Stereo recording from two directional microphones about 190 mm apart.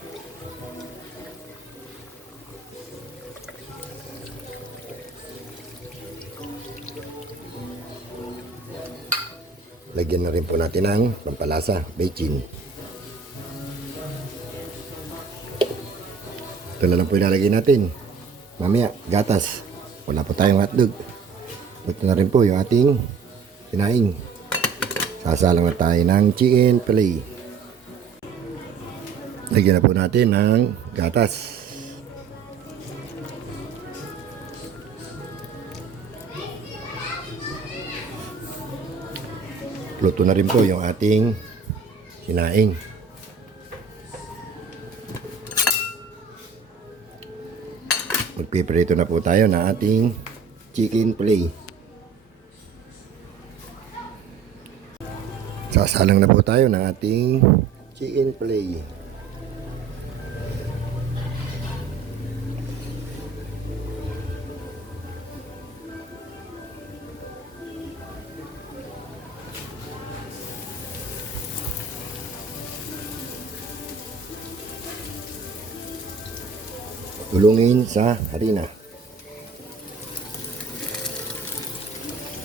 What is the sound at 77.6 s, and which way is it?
Speech, 35° right (ahead or behind).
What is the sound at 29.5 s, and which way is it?
Speech, 60° right (ahead or behind).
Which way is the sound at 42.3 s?
50° right (ahead or behind).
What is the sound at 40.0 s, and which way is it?
Speech, 40° right (ahead or behind).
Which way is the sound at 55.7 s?
60° right (ahead or behind).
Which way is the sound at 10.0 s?
55° right (ahead or behind).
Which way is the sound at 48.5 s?
35° right (ahead or behind).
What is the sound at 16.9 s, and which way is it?
A man's voice, 55° right (ahead or behind).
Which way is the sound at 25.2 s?
40° right (ahead or behind).